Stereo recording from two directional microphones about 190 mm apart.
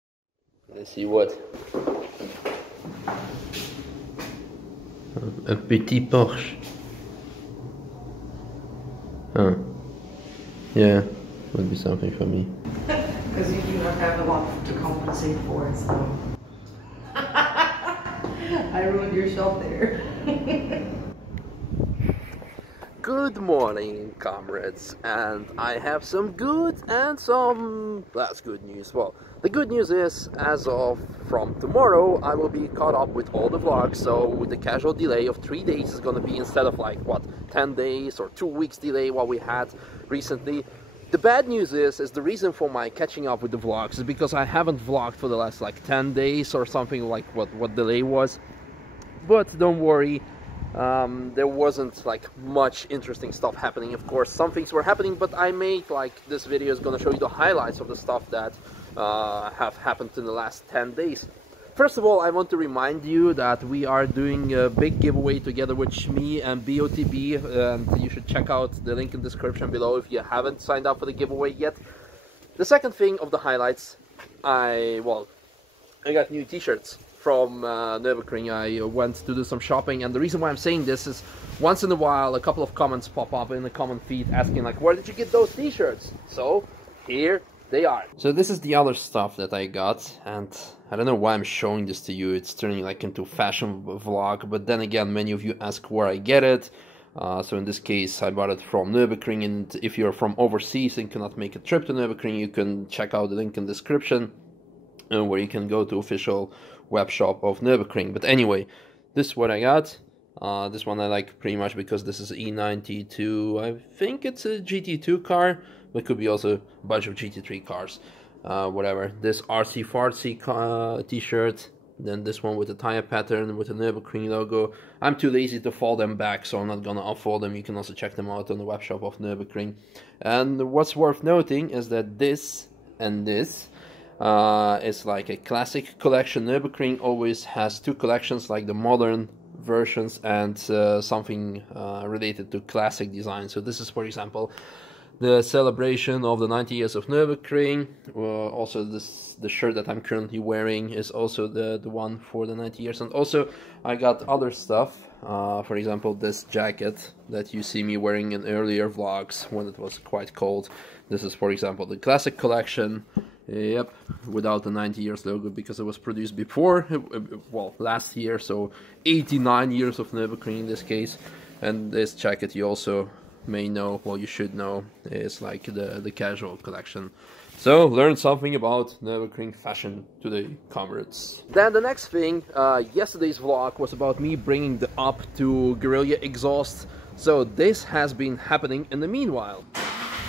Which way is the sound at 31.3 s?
25° right (ahead or behind).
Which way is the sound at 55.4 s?
5° right (ahead or behind).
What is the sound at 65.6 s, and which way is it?
Speech, 25° right (ahead or behind).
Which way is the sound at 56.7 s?
30° right (ahead or behind).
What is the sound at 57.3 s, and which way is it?
Speech, centre (ahead or behind).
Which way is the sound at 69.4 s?
10° right (ahead or behind).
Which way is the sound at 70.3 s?
25° right (ahead or behind).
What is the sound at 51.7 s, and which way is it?
Speech, 5° right (ahead or behind).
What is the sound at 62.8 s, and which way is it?
Speech, 5° left (ahead or behind).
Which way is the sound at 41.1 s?
5° right (ahead or behind).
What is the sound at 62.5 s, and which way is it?
Speech, 20° right (ahead or behind).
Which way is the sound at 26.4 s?
30° right (ahead or behind).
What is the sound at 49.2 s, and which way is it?
Speech, 10° left (ahead or behind).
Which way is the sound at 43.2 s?
10° right (ahead or behind).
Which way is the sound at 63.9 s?
5° right (ahead or behind).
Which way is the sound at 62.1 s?
30° right (ahead or behind).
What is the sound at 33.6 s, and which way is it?
Speech, 5° left (ahead or behind).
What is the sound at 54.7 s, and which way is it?
Speech, centre (ahead or behind).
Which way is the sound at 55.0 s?
25° right (ahead or behind).